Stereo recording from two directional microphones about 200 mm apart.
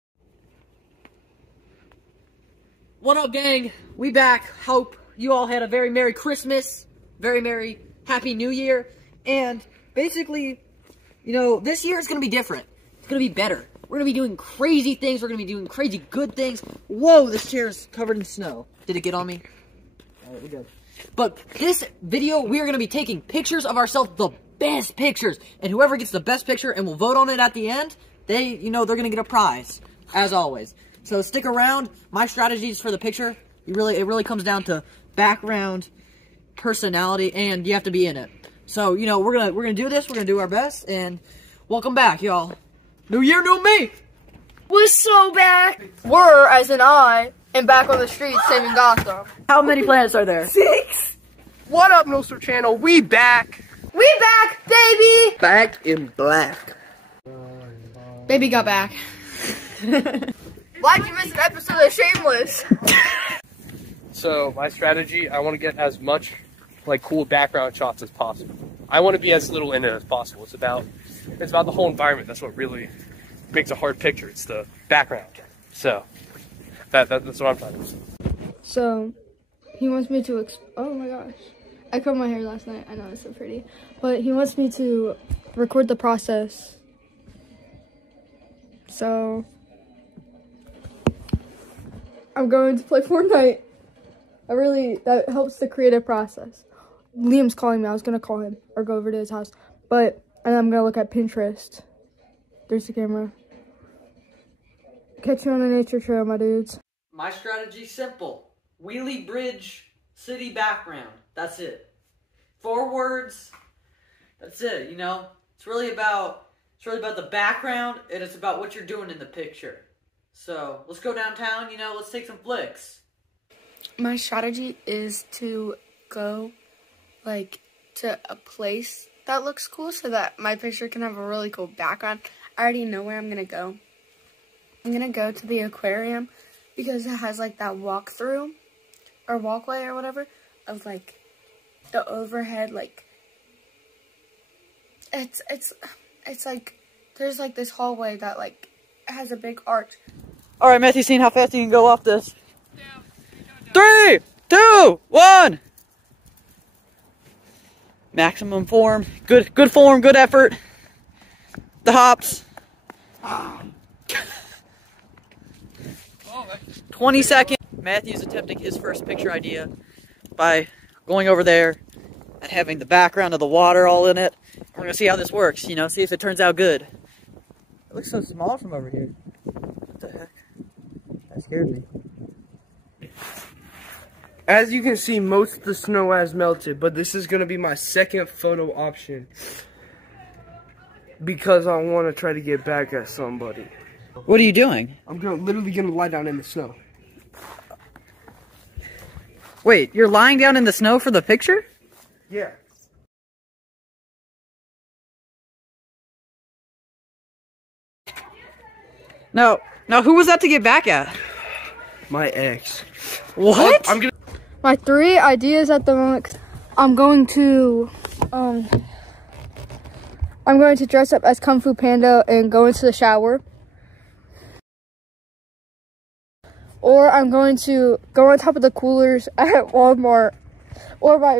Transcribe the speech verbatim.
What up, gang? We back. Hope you all had a very Merry Christmas, very Merry Happy New Year. And basically, you know, this year is going to be different. It's going to be better. We're going to be doing crazy things. We're going to be doing crazy good things. Whoa, this chair is covered in snow. Did it get on me? All right, we're good. But this video, we are going to be taking pictures of ourselves, the best pictures. And whoever gets the best picture and will vote on it at the end, they, you know, they're going to get a prize, as always. So stick around. My strategies for the picture, you really, it really comes down to background, personality, and you have to be in it. So, you know, we're gonna we're gonna do this. We're gonna do our best, and welcome back, y'all. New year, new me. We're so back. We're, as in I, am back on the streets saving Gotham. How many planets are there? Six. What up, Nostr Channel? We back. We back, baby. Back in black. Baby got back. Like you missed an episode of Shameless. So, my strategy, I want to get as much, like, cool background shots as possible. I want to be as little in it as possible. It's about, it's about the whole environment. That's what really makes a hard picture. It's the background. So, that, that that's what I'm trying to do. So, he wants me to, exp oh my gosh. I cut my hair last night. I know, it's so pretty. But he wants me to record the process. So, I'm going to play Fortnite. I really, that helps the creative process. Liam's calling me. I was going to call him or go over to his house. But, and I'm going to look at Pinterest. There's the camera. Catch you on the nature trail, my dudes. My strategy's simple. Wheelie Bridge city background. That's it. Four words. That's it, you know. It's really about, it's really about the background, and it's about what you're doing in the picture. So, let's go downtown, you know, let's take some flicks. My strategy is to go, like, to a place that looks cool so that my picture can have a really cool background. I already know where I'm going to go. I'm going to go to the aquarium because it has, like, that walkthrough or walkway or whatever of, like, the overhead, like, it's, it's, it's, like, there's, like, this hallway that, like, has a big arch. All right, Matthew, seeing how fast you can go off this. Down. Three, two, one. Maximum form. Good, good form, good effort. The hops. twenty seconds. Matthew's attempting his first picture idea by going over there and having the background of the water all in it. We're gonna see how this works, you know, see if it turns out good. It looks so small from over here. What the heck? That scared me. As you can see, most of the snow has melted, but this is going to be my second photo option. Because I want to try to get back at somebody. What are you doing? I'm gonna, literally going to lie down in the snow. Wait, you're lying down in the snow for the picture? Yeah. No, now who was that to get back at? My ex. What? I'm gonna My three ideas at the moment. I'm going to, um, I'm going to dress up as Kung Fu Panda and go into the shower. Or I'm going to go on top of the coolers at Walmart. Or my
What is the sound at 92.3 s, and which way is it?
Speech, 5° right (ahead or behind).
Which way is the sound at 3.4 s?
40° left (ahead or behind).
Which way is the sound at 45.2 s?
15° left (ahead or behind).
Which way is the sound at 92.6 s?
5° right (ahead or behind).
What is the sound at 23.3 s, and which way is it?
Speech, 5° left (ahead or behind).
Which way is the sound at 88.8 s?
10° right (ahead or behind).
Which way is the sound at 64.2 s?
20° left (ahead or behind).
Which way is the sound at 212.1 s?
15° left (ahead or behind).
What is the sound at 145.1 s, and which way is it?
A woman's voice, 15° right (ahead or behind).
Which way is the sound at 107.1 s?
5° left (ahead or behind).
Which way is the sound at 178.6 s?
15° left (ahead or behind).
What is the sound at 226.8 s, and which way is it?
Speech, 20° right (ahead or behind).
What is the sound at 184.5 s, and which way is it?
Speech, 10° left (ahead or behind).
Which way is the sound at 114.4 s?
10° left (ahead or behind).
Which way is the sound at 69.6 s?
20° left (ahead or behind).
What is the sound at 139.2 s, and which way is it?
A woman's voice, 15° right (ahead or behind).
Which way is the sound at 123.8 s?
20° right (ahead or behind).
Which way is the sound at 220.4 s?
15° right (ahead or behind).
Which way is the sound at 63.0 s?
5° left (ahead or behind).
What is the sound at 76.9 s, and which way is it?
Speech, 10° left (ahead or behind).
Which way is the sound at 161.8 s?
Centre (ahead or behind).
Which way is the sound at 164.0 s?
5° right (ahead or behind).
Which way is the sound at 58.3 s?
5° left (ahead or behind).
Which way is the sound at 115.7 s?
Centre (ahead or behind).